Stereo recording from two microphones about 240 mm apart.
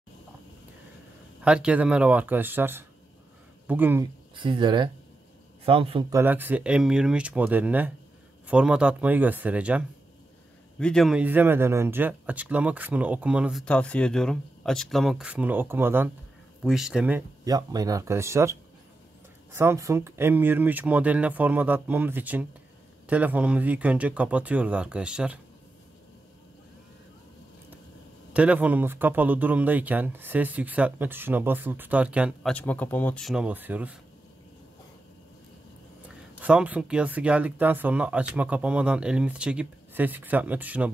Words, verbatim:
Herkese merhaba arkadaşlar. Bugün sizlere Samsung Galaxy M yirmi üç modeline format atmayı göstereceğim. Videomu izlemeden önce açıklama kısmını okumanızı tavsiye ediyorum. Açıklama kısmını okumadan bu işlemi yapmayın arkadaşlar. Samsung M yirmi üç modeline format atmamız için telefonumuzu ilk önce kapatıyoruz arkadaşlar. Telefonumuz kapalı durumdayken ses yükseltme tuşuna basılı tutarken açma kapama tuşuna basıyoruz. Samsung yazısı geldikten sonra açma kapamadan elimizi çekip ses yükseltme tuşuna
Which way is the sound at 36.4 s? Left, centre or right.
Centre.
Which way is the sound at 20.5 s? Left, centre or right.
Centre.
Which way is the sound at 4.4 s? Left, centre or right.
Centre.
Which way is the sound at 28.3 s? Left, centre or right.
Centre.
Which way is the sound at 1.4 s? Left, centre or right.
Centre.